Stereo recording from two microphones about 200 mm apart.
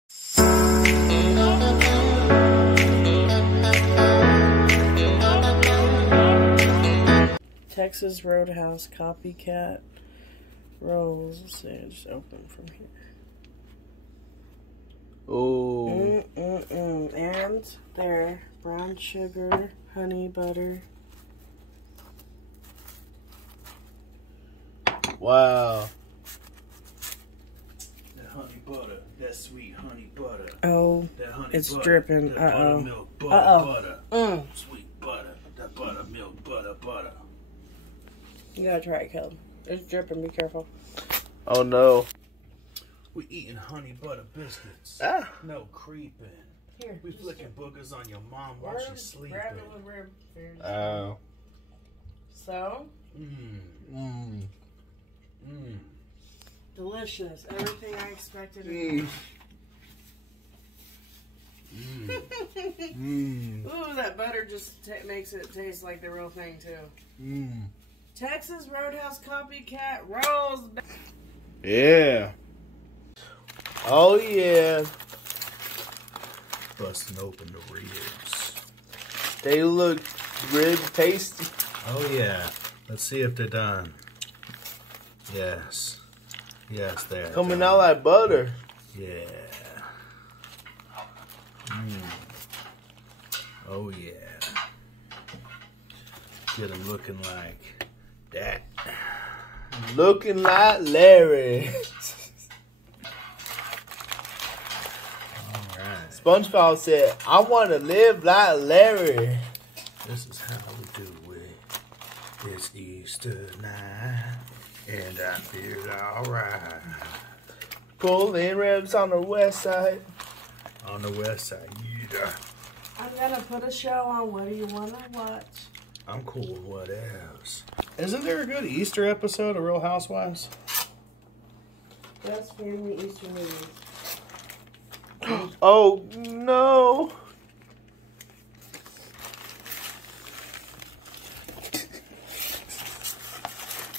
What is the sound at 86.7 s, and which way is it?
Speech, 15° left (ahead or behind).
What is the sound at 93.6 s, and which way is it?
Dishes, 15° left (ahead or behind).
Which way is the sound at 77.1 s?
25° left (ahead or behind).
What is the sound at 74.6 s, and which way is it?
Crumpling, 15° left (ahead or behind).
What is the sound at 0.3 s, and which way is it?
Music, centre (ahead or behind).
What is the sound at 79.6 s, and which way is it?
Speech, 5° left (ahead or behind).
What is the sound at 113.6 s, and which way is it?
Speech, 15° left (ahead or behind).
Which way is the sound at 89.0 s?
15° left (ahead or behind).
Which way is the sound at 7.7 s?
45° left (ahead or behind).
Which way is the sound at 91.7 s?
15° left (ahead or behind).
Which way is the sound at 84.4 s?
15° left (ahead or behind).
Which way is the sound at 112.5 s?
30° left (ahead or behind).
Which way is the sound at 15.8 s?
45° left (ahead or behind).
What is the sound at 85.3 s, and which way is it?
Speech, 20° left (ahead or behind).